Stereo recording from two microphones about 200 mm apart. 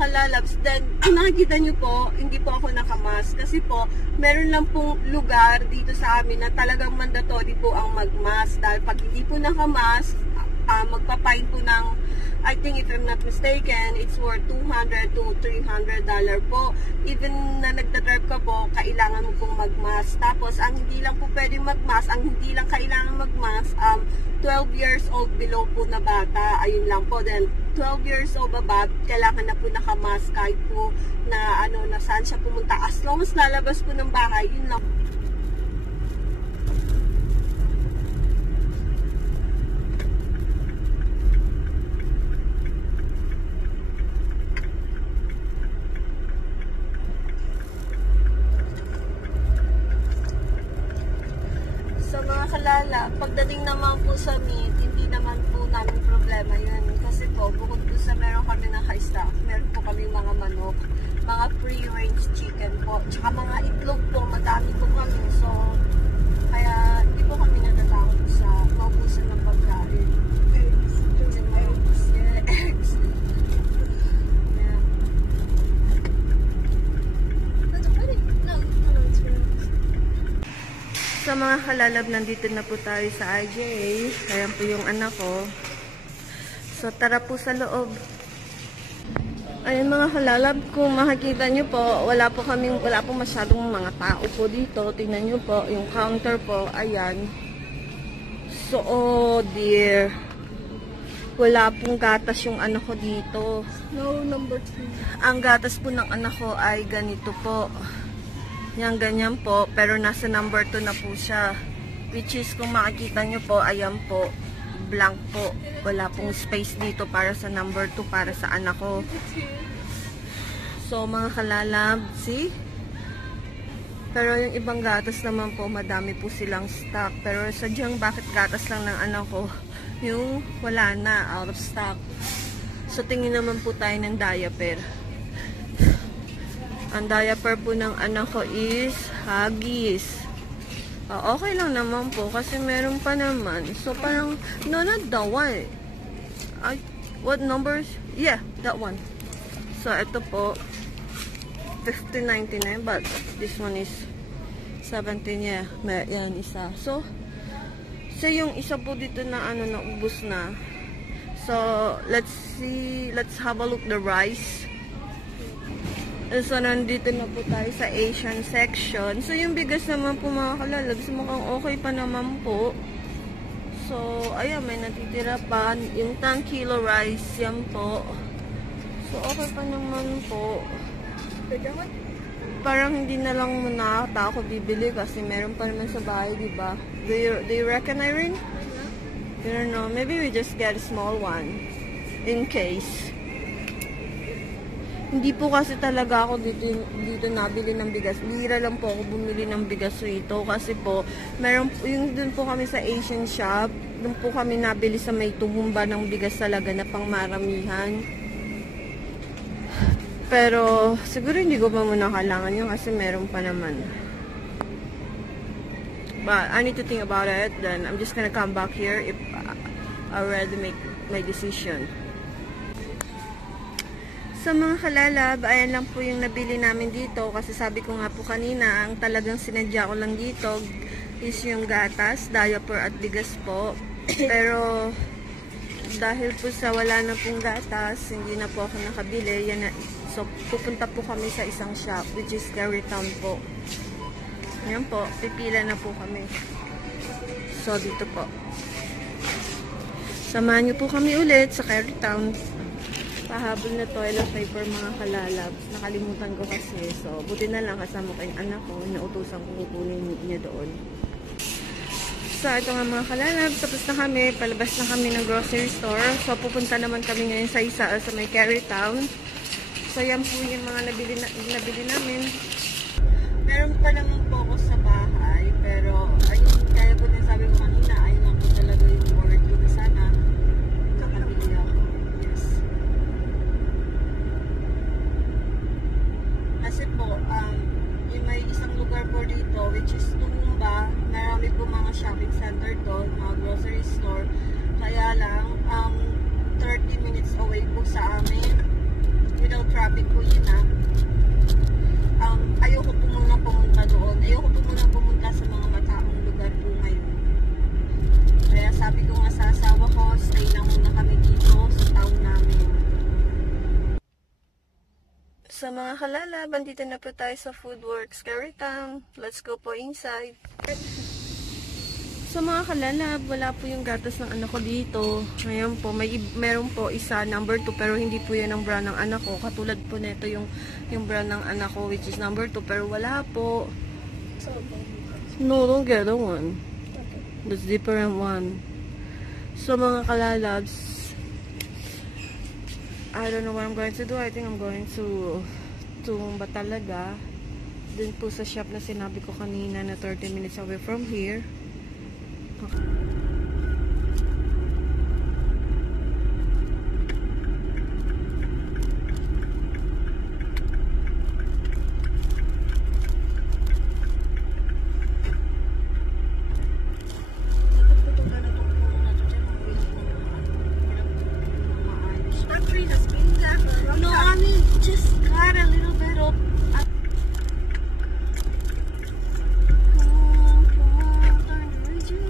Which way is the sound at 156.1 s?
20° left (ahead or behind).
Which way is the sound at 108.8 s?
10° left (ahead or behind).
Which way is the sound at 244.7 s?
Centre (ahead or behind).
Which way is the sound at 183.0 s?
15° left (ahead or behind).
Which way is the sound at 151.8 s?
10° left (ahead or behind).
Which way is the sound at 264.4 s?
Centre (ahead or behind).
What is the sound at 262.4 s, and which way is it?
Speech, 10° left (ahead or behind).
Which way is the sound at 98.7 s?
15° left (ahead or behind).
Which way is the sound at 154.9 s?
10° left (ahead or behind).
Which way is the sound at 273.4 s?
60° left (ahead or behind).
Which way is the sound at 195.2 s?
Centre (ahead or behind).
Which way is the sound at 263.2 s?
10° left (ahead or behind).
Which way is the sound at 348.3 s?
Centre (ahead or behind).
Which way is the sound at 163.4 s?
5° right (ahead or behind).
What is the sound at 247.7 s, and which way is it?
Speech, 15° left (ahead or behind).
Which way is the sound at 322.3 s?
Centre (ahead or behind).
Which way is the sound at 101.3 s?
Centre (ahead or behind).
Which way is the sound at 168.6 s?
5° left (ahead or behind).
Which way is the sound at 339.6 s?
5° left (ahead or behind).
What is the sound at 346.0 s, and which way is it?
Speech, 5° left (ahead or behind).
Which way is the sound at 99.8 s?
Centre (ahead or behind).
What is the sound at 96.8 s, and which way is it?
Speech, 20° left (ahead or behind).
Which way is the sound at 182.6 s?
Centre (ahead or behind).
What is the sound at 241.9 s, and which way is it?
Speech, 10° left (ahead or behind).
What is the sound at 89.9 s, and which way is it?
A woman's voice, 15° left (ahead or behind).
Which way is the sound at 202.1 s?
15° left (ahead or behind).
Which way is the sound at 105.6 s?
15° left (ahead or behind).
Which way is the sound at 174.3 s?
Centre (ahead or behind).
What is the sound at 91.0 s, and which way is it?
A woman's voice, 5° left (ahead or behind).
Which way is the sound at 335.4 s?
Centre (ahead or behind).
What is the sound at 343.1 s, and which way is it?
Speech, centre (ahead or behind).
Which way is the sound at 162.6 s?
15° left (ahead or behind).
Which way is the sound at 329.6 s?
5° left (ahead or behind).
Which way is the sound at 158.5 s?
5° left (ahead or behind).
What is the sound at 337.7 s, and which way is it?
Speech, centre (ahead or behind).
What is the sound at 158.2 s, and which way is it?
Speech, 20° left (ahead or behind).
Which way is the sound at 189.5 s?
10° left (ahead or behind).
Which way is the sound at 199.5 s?
Centre (ahead or behind).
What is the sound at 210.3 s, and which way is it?
Speech, centre (ahead or behind).